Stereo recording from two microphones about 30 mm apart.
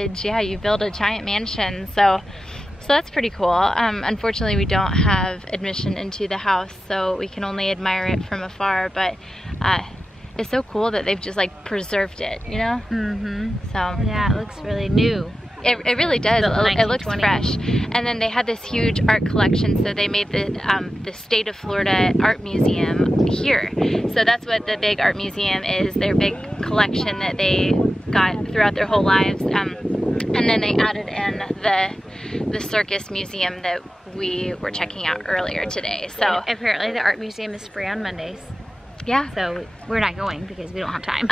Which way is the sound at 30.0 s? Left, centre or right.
Left.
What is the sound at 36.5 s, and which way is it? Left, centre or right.
A woman's voice, centre.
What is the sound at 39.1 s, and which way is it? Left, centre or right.
Speech, left.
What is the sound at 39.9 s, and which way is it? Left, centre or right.
Speech, centre.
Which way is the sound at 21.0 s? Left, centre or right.
Centre.